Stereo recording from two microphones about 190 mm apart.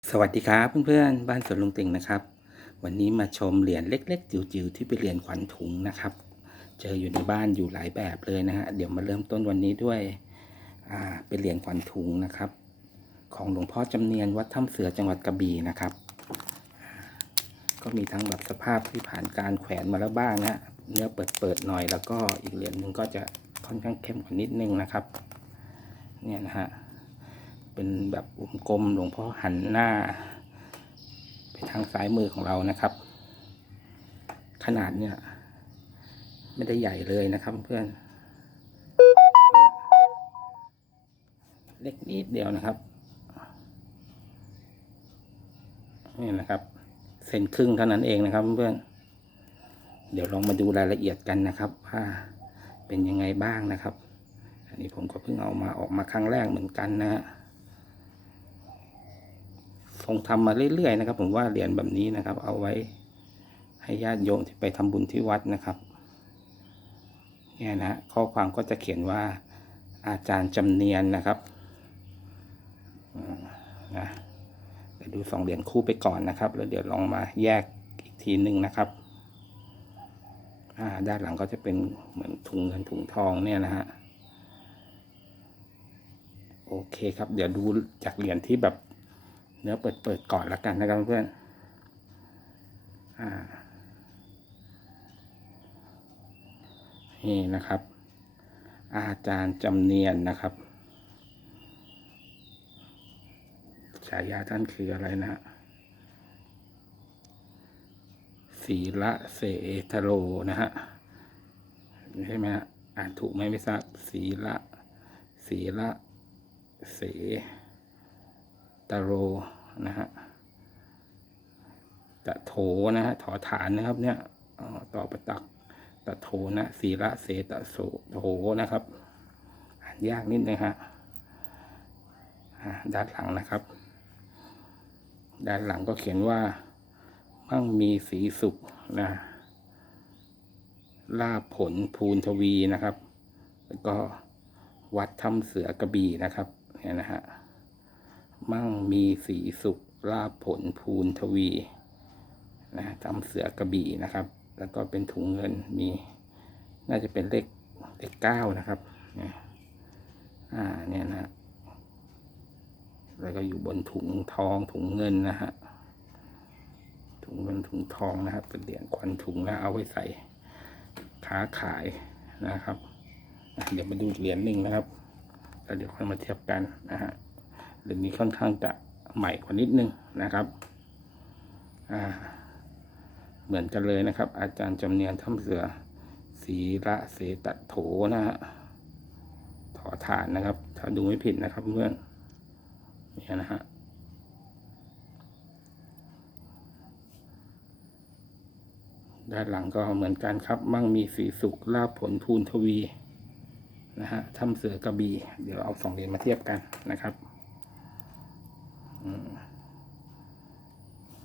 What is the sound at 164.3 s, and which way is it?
Speech, 5° right (ahead or behind).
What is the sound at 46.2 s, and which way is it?
Speech, 5° right (ahead or behind).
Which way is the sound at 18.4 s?
10° right (ahead or behind).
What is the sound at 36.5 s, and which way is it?
Speech, 15° right (ahead or behind).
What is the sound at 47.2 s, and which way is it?
Speech, 5° right (ahead or behind).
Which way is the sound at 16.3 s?
25° right (ahead or behind).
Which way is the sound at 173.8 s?
30° right (ahead or behind).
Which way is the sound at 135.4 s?
5° right (ahead or behind).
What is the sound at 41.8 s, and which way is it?
Speech, 5° right (ahead or behind).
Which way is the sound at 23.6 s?
10° right (ahead or behind).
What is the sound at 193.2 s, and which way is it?
Speech, 5° right (ahead or behind).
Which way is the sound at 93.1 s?
10° right (ahead or behind).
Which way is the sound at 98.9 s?
5° right (ahead or behind).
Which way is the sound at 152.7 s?
10° right (ahead or behind).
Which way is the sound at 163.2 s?
10° right (ahead or behind).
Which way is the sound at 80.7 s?
5° right (ahead or behind).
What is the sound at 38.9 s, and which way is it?
Music, 55° left (ahead or behind).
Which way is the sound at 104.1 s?
20° right (ahead or behind).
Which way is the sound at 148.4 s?
10° right (ahead or behind).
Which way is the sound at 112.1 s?
20° right (ahead or behind).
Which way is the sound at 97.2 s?
5° right (ahead or behind).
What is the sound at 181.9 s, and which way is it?
Speech, 5° right (ahead or behind).